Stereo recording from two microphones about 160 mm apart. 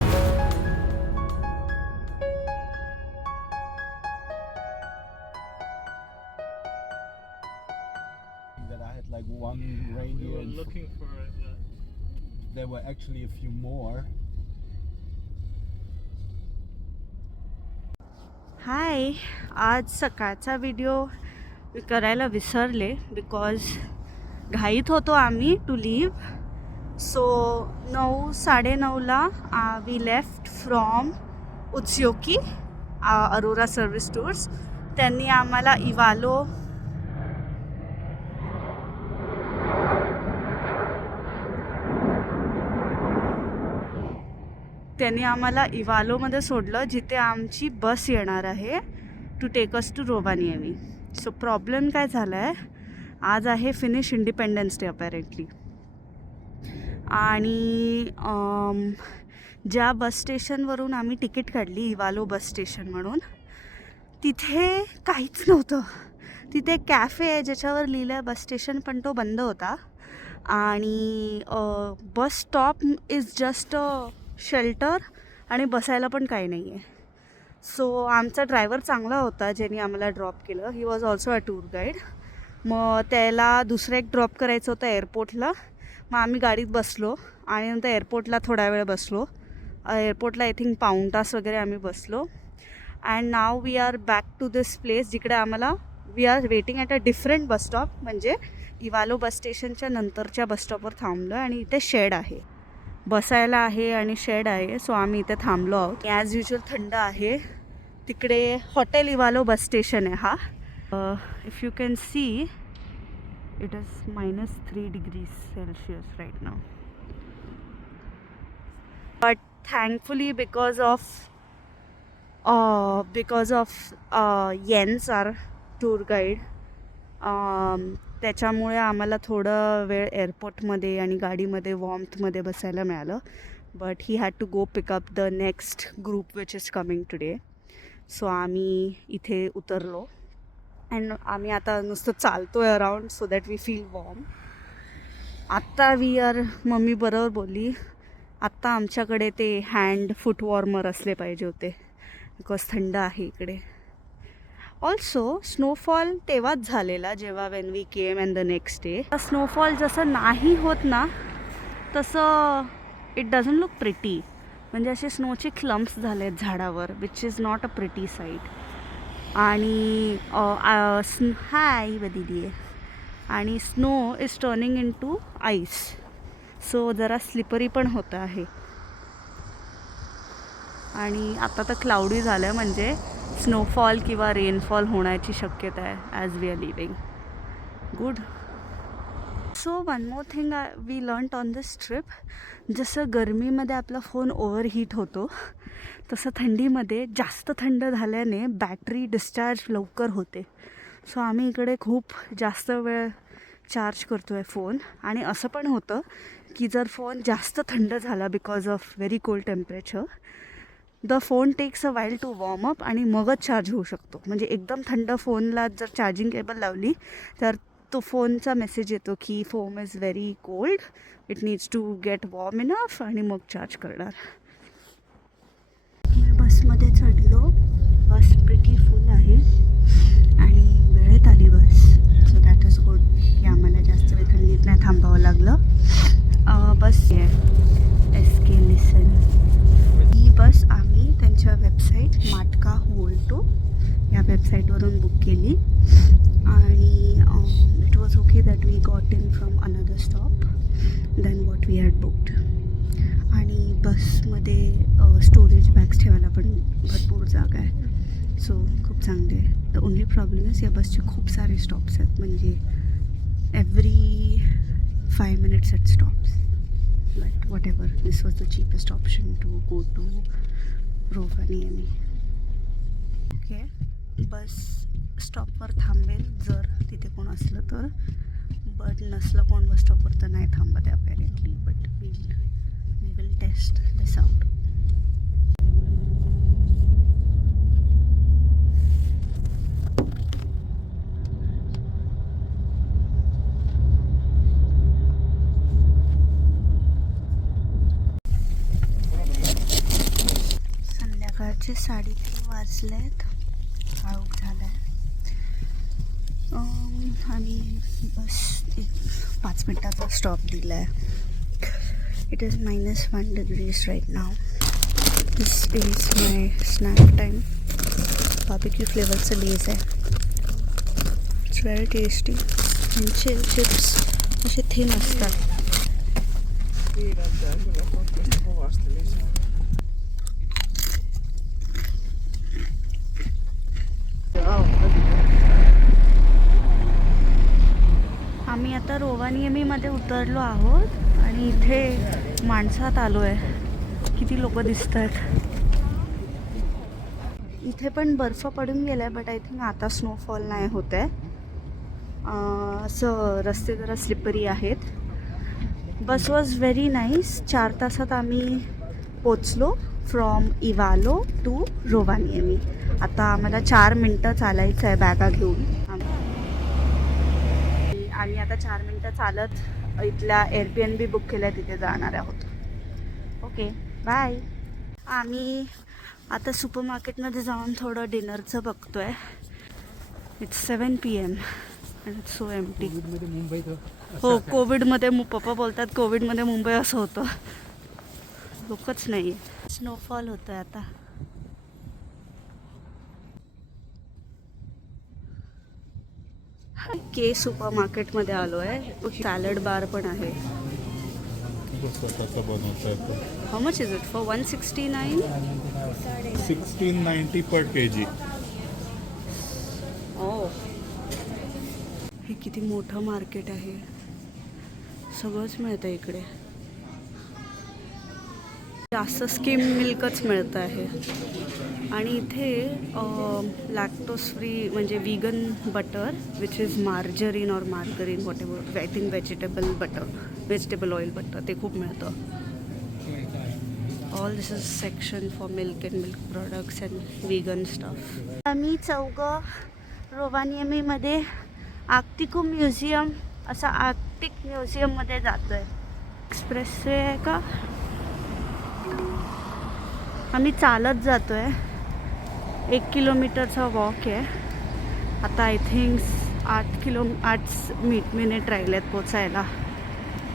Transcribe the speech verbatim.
That I had like one reindeer. We were looking for it. Yeah. There were actually a few more. हाय, आज सकाळचा video करायला विसरले because घाईत होतो आम्ही to leave. So नऊ साडेनऊला we left from उत्सुकी Arora service tours. त्यांनी आम्हाला इवालो त्यांनी आम्हाला इवालोमध्ये सोडलं जिथे आमची बस येणार आहे to take us to रोवानिएमी. So problem काय झाला आहे, आज आहे फिनिश इंडिपेंडन्स डे अपॅरेंटली, आणि ज्या बस स्टेशनवरून आम्ही तिकीट काढली इवालो बस स्टेशन म्हणून, तिथे काहीच नव्हतं. तिथे कॅफे आहे ज्याच्यावर लिहिलं आहे बस स्टेशन, पण तो बंद होता. आणि bus stop is just a shelter आणि बसायला पण काही नाही आहे. सो आमचा ड्रायव्हर चांगला होता ज्यांनी आम्हाला ड्रॉप केलं. He was also a tour guide. मग त्याला दुसरं एक ड्रॉप करायचं होतं एअरपोर्टला. मग आम्ही गाडीत बसलो आणि नंतर एअरपोर्टला थोडा वेळ बसलो. एअरपोर्टला आय थिंक पाऊण तास वगैरे आम्ही बसलो. And now we R back to this place जिकडे आम्हाला we R waiting at a different bus stop, म्हणजे इवालो बस स्टेशनच्या नंतरच्या बस स्टॉपवर थांबलो. आणि इथे शेड आहे, बसायला आहे आणि शेड आहे. सो आम्ही इथे थांबलो आहोत. ॲज युजल थंड आहे. तिकडे हॉटेल इवालो बस स्टेशन आहे हा. If you can see it is minus three degrees Celsius right now. But thankfully because of because of येन्स R tour guide, त्याच्यामुळे आम्हाला थोडं वेळ एअरपोर्टमध्ये आणि गाडीमध्ये वॉर्मथमध्ये बसायला मिळालं. But he had to go pick up the next group which is coming today. So आम्ही इथे उतरलो अँड आम्ही आता नुसतं चालतो आहे around so that we feel warm. आत्ता वी आर मम्मी बरोबर बोलली, आत्ता आमच्याकडे ते हँड फूट वॉर्मर असले पाहिजे होते बिकॉज थंड आहे इकडे. ऑल्सो स्नोफॉल तेव्हाच झालेला जेव्हा Wien we came and the next day. Snowfall जसं नाही होत ना तसं इट डझंट लुक प्रिटी. म्हणजे असे स्नोचे क्लम्प्स झाले आहेत झाडावर, which is not a pretty site. आणि हाय बदिली आहे. आणि snow is turning in to ice. So जरा स्लिपरी पण होतं आहे. आणि आता तर क्लाउडी झालं आहे, म्हणजे स्नोफॉल किंवा रेनफॉल होण्याची शक्यता आहे as we R living. Good. So one more thing we learned on this trip, जसं गरमीमध्ये आपला फोन ओव्हरहीट होतो तसं थंडीमध्ये जास्त थंड झाल्याने बॅटरी डिस्चार्ज लवकर होते. सो आम्ही इकडे खूप जास्त वेळ चार्ज करतो आहे फोन. आणि असं पण होतं की जर फोन जास्त थंड झाला because of very cold temperature, the phone takes a while to warm up आणि मगच चार्ज होऊ शकतो. म्हणजे एकदम थंड फोनला जर चार्जिंग केबल लावली तर तो फोनचा मेसेज येतो की phone is very cold, it needs to get warm enough, आणि मग चार्ज करणार. मी बसमध्ये चढलो. बस प्रिटी फुल आहे आणि वेळेत आली बस. सो दॅट इज गुड की आम्हाला जास्त वेळ थंडीत नाही थांबावं लागलं. बस आहे एस के लिसन. ही बस आम्ही त्यांच्या वेबसाईट माटका होल्टो या वेबसाईटवरून बुक केली. आणि it was okay that we got in from another stop than what we had booked. आणि बसमध्ये स्टोरेज बॅग्स ठेवायला पण भरपूर जागा आहे, सो खूप चांगले आहे. द ओनली प्रॉब्लेम इज या बसचे खूप सारे स्टॉप्स आहेत, म्हणजे every five minutes eight stops. But what ever, this was the cheapest option to go to रोवानिएमी. Okay, बस स्टॉपवर थांबेल जर तिथे कोण असलं तर, बट नसलं कोण बस स्टॉपवर तर नाही थांबत आहे apparently. But will we will taste this out. संध्याकाळचे साडेतीन वाजलेत, काळोख झाला आहे आणि बस एक पाच मिनटाचा स्टॉप दिला आहे. It is minus one degrees right now. This is my snack time. Barbecue फ्लेवरचं Lay's आहे. It's very tasty. ह्यांचे चिप्स असे थिन असतात. आम्ही आता रोवानिएमीमध्ये उतरलो आहोत आणि इथे माणसात आलो आहे. किती लोक दिसत आहेत. इथे पण बर्फ पडून गेला आहे, बट आय थिंक आता स्नोफॉल नाही होत आहे. असं रस्ते जरा स्लिपरी आहेत. बस वॉज व्हेरी नाईस. चार तासात आम्ही पोचलो फ्रॉम इवालो टू रोवानिएमी. आता आम्हाला चार मिनटं चालायचं आहे बॅगा घेऊन. आम्ही आता चार मिनटं चालत इथल्या एअरबीएनबी बुक केलं आहे, तिथे जाणार आहोत. Okay, bye. आम्ही आता सुपर मार्केटमध्ये जाऊन थोडं डिनरचं बघतो आहे. It's seven P M and it's so empty. हो, कोविडमध्ये पप्पा बोलतात कोविडमध्ये मुंबई असं होतं, लोकच नाही आहे. स्नोफॉल होतं आहे आता. के सुपर मार्केटमध्ये आलो आहे. सॅलड बार पण आहे. How much is it for one sixty nine sixteen ninety पर के जी. ओ, हे किती मोठं मार्केट आहे. सगळंच मिळतं इकडे. जास्त स्किम मिल्कच मिळतं आहे. आणि इथे लॅक्टोस फ्री म्हणजे vegan butter which is margarine और margarine what ever, I think vegetable butter, vegetable oil butter, ते खूप मिळतं. All this is section for milk and milk products and vegan stuff. आम्ही चौघं रोवानिएमीमध्ये आर्क्टिको म्युझियम, असा आर्क्टिक म्युझियममध्ये जातो आहे. एक्सप्रेसवे आहे का? आम्ही चालत जातो आहे. एक किलोमीटरचा वॉक आहे. आता आय थिंक आठ किलो आठ मिनिट राहिलेत पोचायला.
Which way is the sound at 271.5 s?
25° left (ahead or behind).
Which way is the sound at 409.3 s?
10° left (ahead or behind).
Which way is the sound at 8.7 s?
30° left (ahead or behind).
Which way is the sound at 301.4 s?
15° left (ahead or behind).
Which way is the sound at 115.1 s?
10° left (ahead or behind).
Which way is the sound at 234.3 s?
20° left (ahead or behind).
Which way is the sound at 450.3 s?
5° left (ahead or behind).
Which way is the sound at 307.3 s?
10° left (ahead or behind).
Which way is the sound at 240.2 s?
25° left (ahead or behind).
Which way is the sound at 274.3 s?
30° left (ahead or behind).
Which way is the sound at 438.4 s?
15° left (ahead or behind).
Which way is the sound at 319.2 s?
15° left (ahead or behind).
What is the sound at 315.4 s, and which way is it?
Speech, 25° left (ahead or behind).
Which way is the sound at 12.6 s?
30° left (ahead or behind).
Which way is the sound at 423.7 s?
15° left (ahead or behind).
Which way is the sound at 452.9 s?
10° left (ahead or behind).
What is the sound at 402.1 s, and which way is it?
Speech, 55° left (ahead or behind).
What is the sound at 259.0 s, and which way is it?
Speech, 20° left (ahead or behind).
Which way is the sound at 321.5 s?
10° left (ahead or behind).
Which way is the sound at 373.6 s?
20° left (ahead or behind).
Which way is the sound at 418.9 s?
15° left (ahead or behind).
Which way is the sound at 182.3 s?
15° left (ahead or behind).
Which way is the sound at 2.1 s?
Centre (ahead or behind).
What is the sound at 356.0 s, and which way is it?
A woman's voice, 15° left (ahead or behind).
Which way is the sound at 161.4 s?
80° left.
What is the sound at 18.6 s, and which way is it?
A woman's voice, 15° left (ahead or behind).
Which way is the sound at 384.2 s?
5° left (ahead or behind).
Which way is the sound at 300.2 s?
30° left (ahead or behind).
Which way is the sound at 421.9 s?
10° left (ahead or behind).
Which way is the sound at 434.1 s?
Centre (ahead or behind).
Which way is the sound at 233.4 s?
20° left (ahead or behind).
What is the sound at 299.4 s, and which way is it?
Vehicle, 30° left (ahead or behind).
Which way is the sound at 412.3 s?
Centre (ahead or behind).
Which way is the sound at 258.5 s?
5° left (ahead or behind).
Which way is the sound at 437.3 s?
5° left (ahead or behind).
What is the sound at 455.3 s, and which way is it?
Speech, 10° left (ahead or behind).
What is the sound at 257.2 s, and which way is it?
Speech, 20° left (ahead or behind).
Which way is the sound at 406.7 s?
45° left (ahead or behind).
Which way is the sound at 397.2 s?
15° left (ahead or behind).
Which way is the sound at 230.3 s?
10° left (ahead or behind).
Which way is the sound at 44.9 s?
15° left (ahead or behind).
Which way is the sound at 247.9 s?
20° left (ahead or behind).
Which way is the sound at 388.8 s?
5° left (ahead or behind).